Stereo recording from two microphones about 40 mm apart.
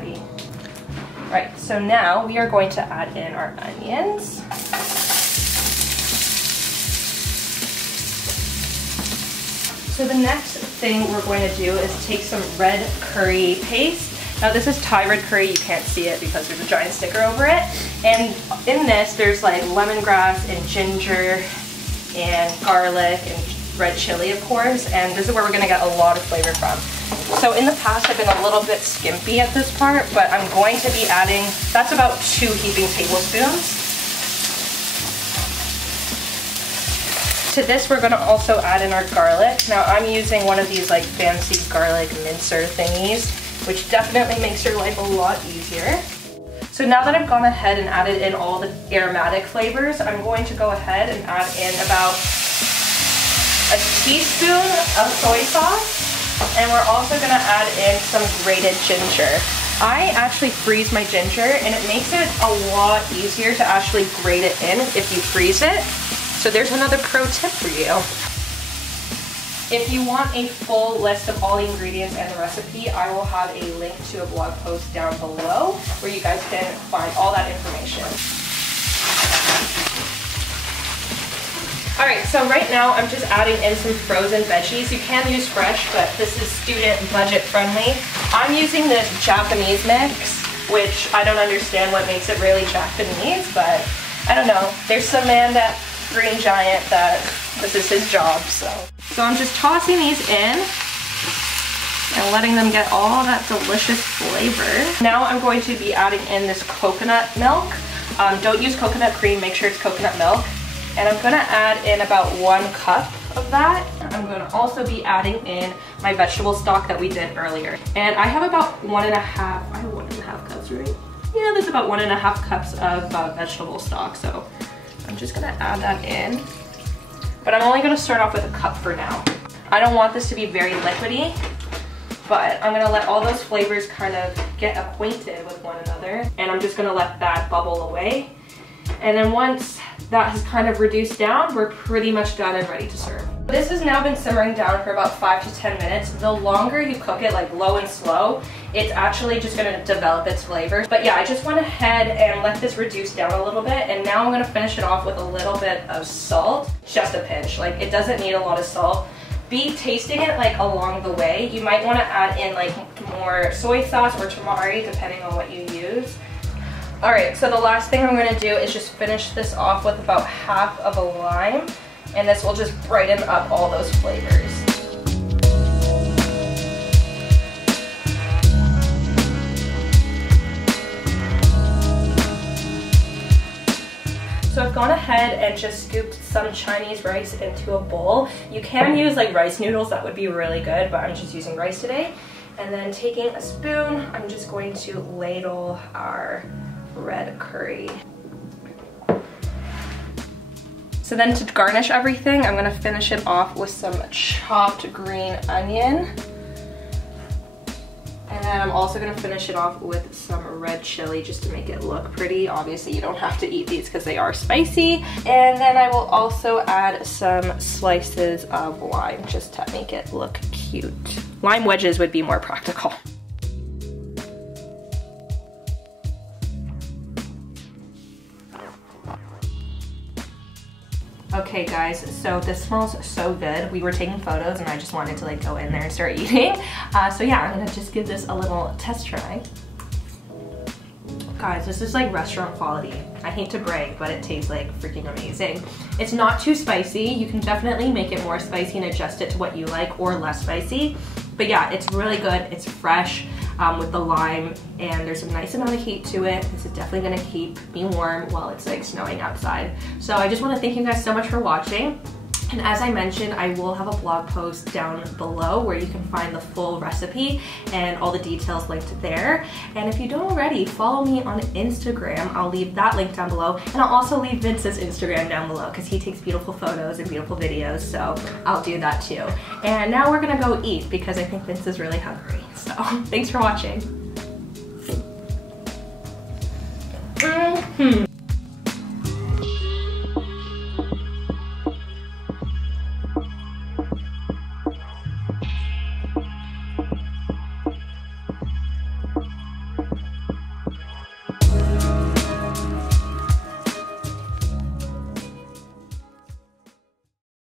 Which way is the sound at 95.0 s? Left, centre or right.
Centre.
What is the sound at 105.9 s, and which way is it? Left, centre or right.
Frying, centre.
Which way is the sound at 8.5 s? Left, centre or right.
Centre.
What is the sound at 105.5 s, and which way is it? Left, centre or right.
Speech, centre.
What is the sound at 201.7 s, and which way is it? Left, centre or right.
A woman's voice, left.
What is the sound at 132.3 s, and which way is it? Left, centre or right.
Speech, centre.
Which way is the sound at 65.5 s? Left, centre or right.
Centre.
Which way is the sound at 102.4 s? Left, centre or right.
Right.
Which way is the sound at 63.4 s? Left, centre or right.
Centre.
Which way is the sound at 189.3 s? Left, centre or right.
Centre.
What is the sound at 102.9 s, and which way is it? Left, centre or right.
Frying, centre.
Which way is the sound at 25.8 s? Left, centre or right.
Centre.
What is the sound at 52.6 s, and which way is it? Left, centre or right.
Stir, centre.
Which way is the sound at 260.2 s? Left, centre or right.
Centre.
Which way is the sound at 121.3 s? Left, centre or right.
Centre.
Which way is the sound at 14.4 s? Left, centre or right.
Centre.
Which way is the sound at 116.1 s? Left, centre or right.
Centre.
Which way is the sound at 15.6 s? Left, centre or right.
Centre.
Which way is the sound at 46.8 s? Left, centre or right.
Centre.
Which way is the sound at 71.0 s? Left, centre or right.
Centre.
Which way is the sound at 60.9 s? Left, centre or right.
Right.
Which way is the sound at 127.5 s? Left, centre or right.
Centre.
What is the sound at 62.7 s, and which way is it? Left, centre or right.
Speech, centre.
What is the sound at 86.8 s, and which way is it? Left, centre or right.
Speech, centre.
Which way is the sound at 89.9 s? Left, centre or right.
Right.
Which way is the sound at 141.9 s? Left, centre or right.
Centre.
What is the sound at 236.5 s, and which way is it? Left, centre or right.
A woman's voice, centre.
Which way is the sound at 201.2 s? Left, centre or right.
Centre.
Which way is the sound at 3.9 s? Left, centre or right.
Centre.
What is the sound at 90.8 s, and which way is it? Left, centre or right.
Speech, centre.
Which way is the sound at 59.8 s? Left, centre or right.
Right.